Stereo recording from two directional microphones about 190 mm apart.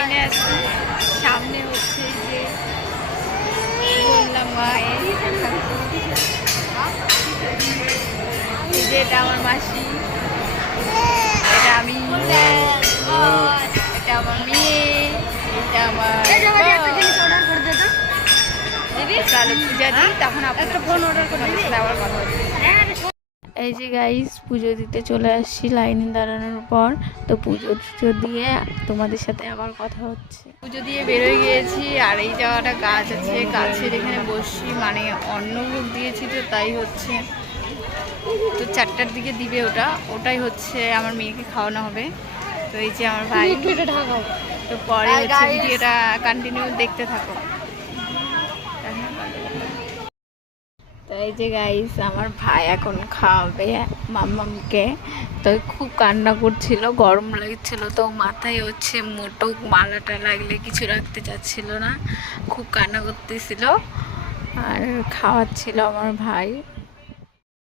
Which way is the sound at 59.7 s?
60° left (ahead or behind).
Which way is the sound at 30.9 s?
Centre (ahead or behind).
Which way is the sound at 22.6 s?
35° right (ahead or behind).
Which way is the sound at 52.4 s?
50° left (ahead or behind).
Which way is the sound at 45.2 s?
20° right (ahead or behind).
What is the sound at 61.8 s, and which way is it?
A woman's voice, 55° left (ahead or behind).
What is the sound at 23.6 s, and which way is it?
A woman's voice, 50° left (ahead or behind).